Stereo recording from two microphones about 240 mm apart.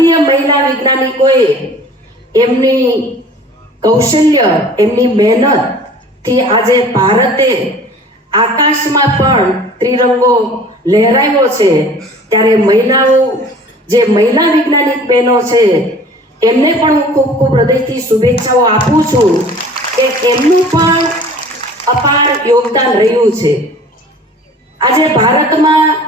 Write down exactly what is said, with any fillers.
મહિલા વૈજ્ઞાનિકોએ એમની કૌશલ્ય, એમની મહેનત થી આજે ભારતે આકાશમાં પણ ત્રિરંગો લહેરાવ્યો છે, ત્યારે મહિલાઓ જે મહિલા વૈજ્ઞાનિક બહેનો છે એમને પણ હું ખૂબ ખૂબ હૃદયથી શુભેચ્છાઓ આપું છું કે એમનું પણ અપાર યોગદાન રહ્યું છે. આજે ભારતમાં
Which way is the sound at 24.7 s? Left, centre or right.
Centre.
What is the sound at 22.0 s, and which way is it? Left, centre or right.
A man's voice, centre.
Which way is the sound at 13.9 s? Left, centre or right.
Centre.